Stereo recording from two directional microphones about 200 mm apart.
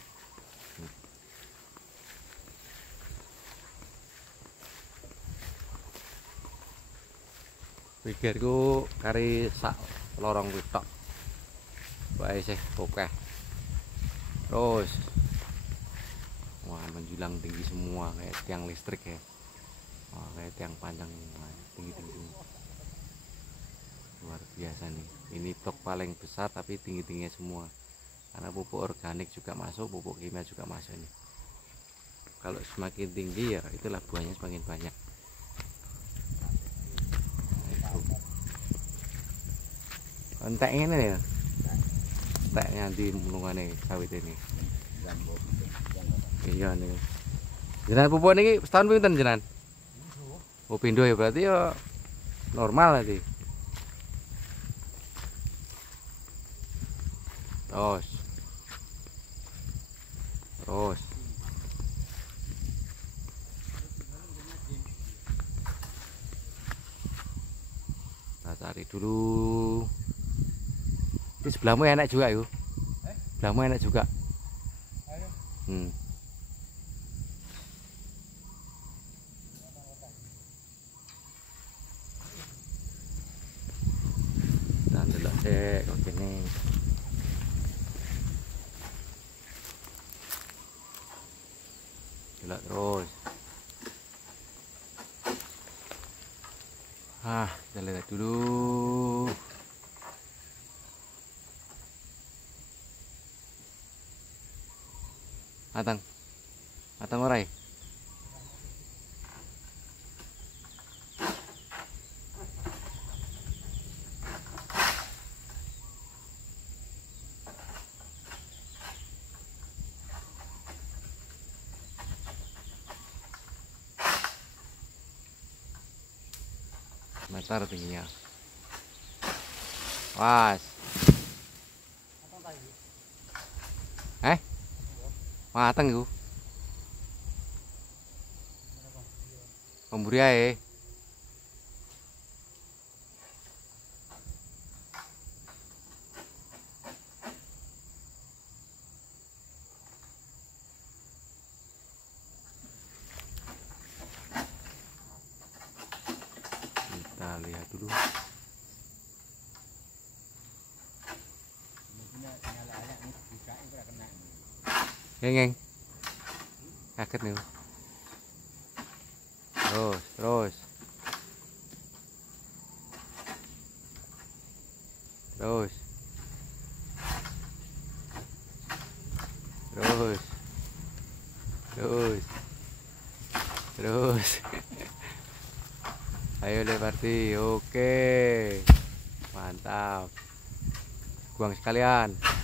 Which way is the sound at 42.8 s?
10° right (ahead or behind).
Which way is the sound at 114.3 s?
10° right (ahead or behind).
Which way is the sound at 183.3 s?
5° right (ahead or behind).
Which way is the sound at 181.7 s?
5° right (ahead or behind).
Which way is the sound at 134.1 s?
Centre (ahead or behind).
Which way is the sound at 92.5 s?
10° right (ahead or behind).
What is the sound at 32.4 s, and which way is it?
Speech, centre (ahead or behind).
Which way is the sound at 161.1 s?
5° right (ahead or behind).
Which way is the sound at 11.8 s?
5° right (ahead or behind).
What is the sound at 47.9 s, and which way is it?
Speech, 15° right (ahead or behind).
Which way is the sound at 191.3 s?
5° right (ahead or behind).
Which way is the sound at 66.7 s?
Centre (ahead or behind).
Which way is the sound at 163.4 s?
45° left (ahead or behind).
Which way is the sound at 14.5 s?
5° right (ahead or behind).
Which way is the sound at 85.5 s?
10° right (ahead or behind).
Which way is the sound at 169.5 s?
5° right (ahead or behind).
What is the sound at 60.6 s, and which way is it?
Speech, 10° right (ahead or behind).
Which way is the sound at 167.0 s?
5° right (ahead or behind).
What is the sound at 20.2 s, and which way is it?
Speech, 10° right (ahead or behind).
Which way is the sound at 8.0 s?
5° right (ahead or behind).